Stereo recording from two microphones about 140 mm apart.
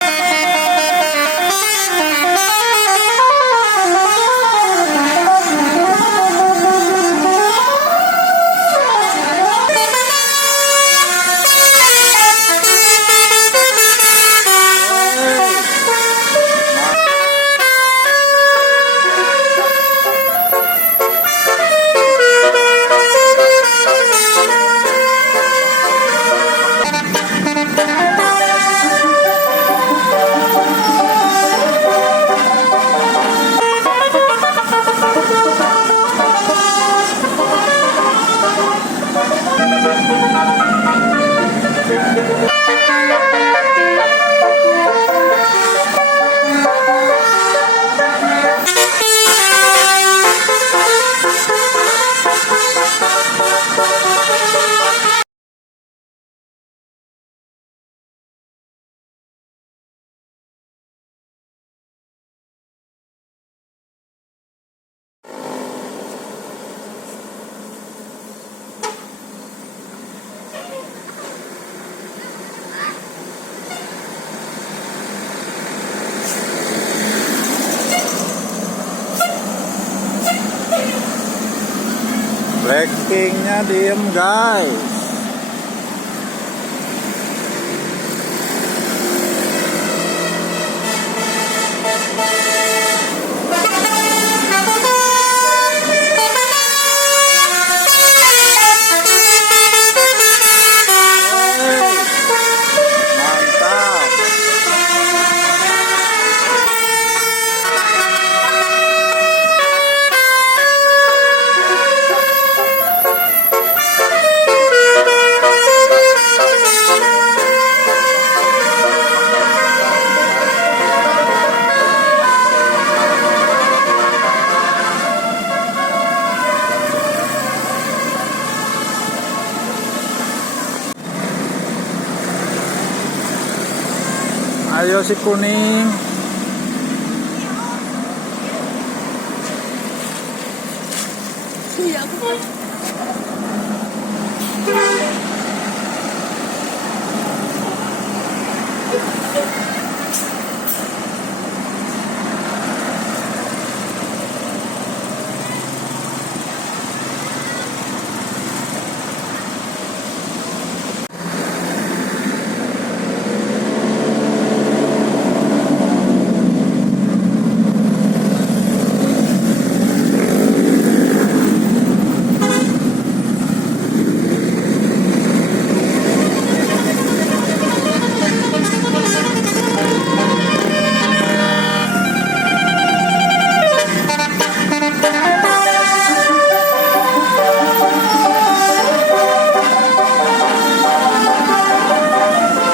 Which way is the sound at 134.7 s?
20° left (ahead or behind).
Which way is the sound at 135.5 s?
30° right (ahead or behind).